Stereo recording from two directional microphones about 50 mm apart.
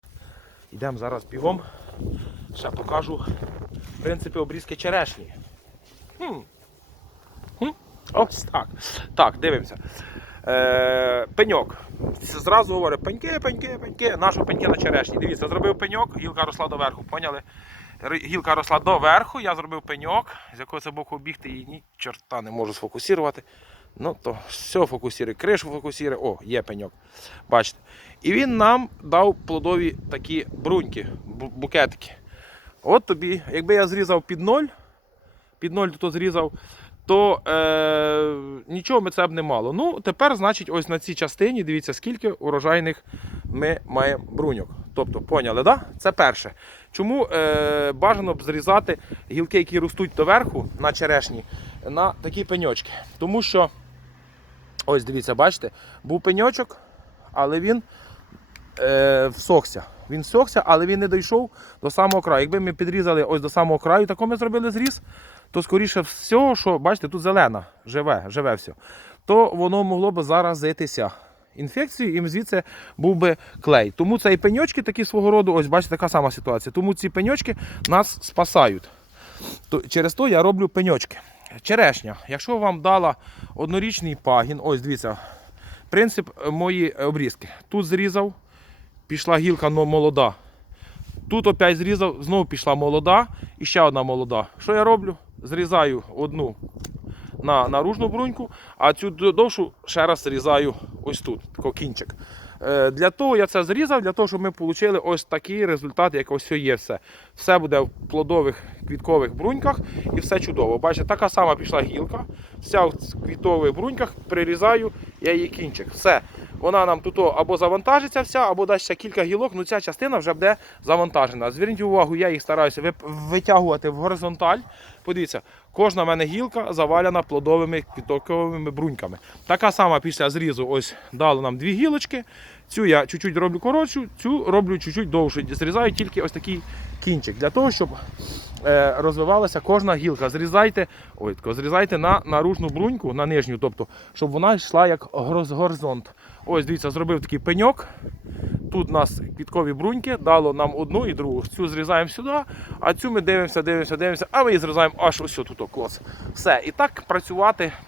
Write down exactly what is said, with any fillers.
Йдемо зараз бігом, ще покажу принципи обрізки черешні. Хм. Хм. Ось так. Так, дивимося. Е, пеньок. Зразу говорю, пеньки, пеньки, пеньки. Нашу пеньки на черешні. Дивіться, зробив пеньок, гілка росла доверху, поняли? Гілка росла доверху, я зробив пеньок, з якого це боку бігти і ні чорта не можу сфокусувати. Ну то все фокусує, кришу фокусує, о, є пеньок. Бачите. І він нам дав плодові такі бруньки, букетики. От тобі, якби я зрізав під ноль, під ноль то зрізав, то е, нічого ми це б не мало. Ну, тепер, значить, ось на цій частині, дивіться, скільки урожайних ми маємо бруньок. Тобто, поняли, да? Це перше. Чому е, бажано б зрізати гілки, які ростуть доверху на черешні, на такі пеньочки? Тому що, ось дивіться, бачите, був пеньочок, але він е, всохся. Він всохся, але він не дійшов до самого краю. Якби ми підрізали ось до самого краю, тако ми зробили зріз, то скоріше всього, що, бачите, тут зелена, живе, живе все, то воно могло б заразитися інфекцією і звідси був би клей. Тому це і пеньочки такі свого роду, ось бачите, така сама ситуація. Тому ці пеньочки нас спасають. Через то я роблю пеньочки. Черешня. Якщо вам дала однорічний пагін, ось дивіться, принцип моєї обрізки. Тут зрізав, пішла гілка молода. Тут опять зрізав, знову пішла молода і ще одна молода. Що я роблю? Зрізаю одну на наружну бруньку, а цю довшу ще раз зрізаю ось тут, такий кінчик. Для того я це зрізав, для того, щоб ми отримали ось такий результат, як ось є все. Все буде в плодових квіткових бруньках і все чудово. Бачите, така сама пішла гілка, вся в квіткових бруньках, прирізаю я її кінчик. Все. Вона нам тут або завантажиться вся, або дасть ще кілька гілок, ну ця частина вже буде завантажена. Зверніть увагу, я їх стараюся витягувати в горизонталь. Подивіться, кожна в мене гілка завалена плодовими квітковими бруньками. Така сама після зрізу ось дали нам дві гілочки. Цю я чуть-чуть роблю коротшу, цю роблю чуть-чуть довшу. Зрізаю тільки ось такий кінчик, для того, щоб е, розвивалася кожна гілка. Зрізайте, ой, зрізайте на наружну бруньку, на нижню, тобто, щоб вона йшла як горизонт. Ось, дивіться, зробив такий пеньок. Тут у нас квіткові бруньки, дало нам одну і другу. Цю зрізаємо сюди, а цю ми дивимося, дивимося, дивимося, а ми її зрізаємо аж ось тут, клас. Все. І так працювати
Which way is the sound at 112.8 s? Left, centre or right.
Centre.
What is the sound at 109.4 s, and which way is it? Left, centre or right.
Speech, centre.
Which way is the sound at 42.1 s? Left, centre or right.
Right.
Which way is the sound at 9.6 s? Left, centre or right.
Right.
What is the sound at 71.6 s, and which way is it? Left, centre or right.
Speech, right.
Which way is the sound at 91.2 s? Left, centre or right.
Right.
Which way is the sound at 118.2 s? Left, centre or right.
Centre.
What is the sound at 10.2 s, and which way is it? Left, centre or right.
Speech, right.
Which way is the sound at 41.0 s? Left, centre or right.
Centre.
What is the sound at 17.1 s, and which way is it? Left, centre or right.
Speech, right.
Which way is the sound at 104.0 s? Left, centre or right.
Right.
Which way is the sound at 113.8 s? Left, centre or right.
Right.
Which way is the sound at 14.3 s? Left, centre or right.
Right.